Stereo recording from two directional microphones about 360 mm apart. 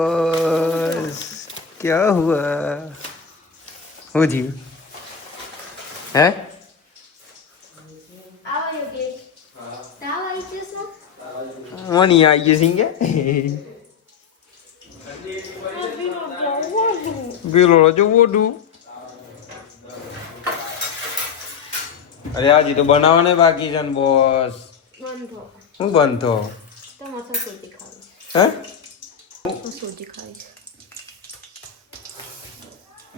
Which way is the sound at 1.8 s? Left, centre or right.
Centre.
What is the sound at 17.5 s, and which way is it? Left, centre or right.
Speech, left.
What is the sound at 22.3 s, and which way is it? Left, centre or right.
A man's voice, centre.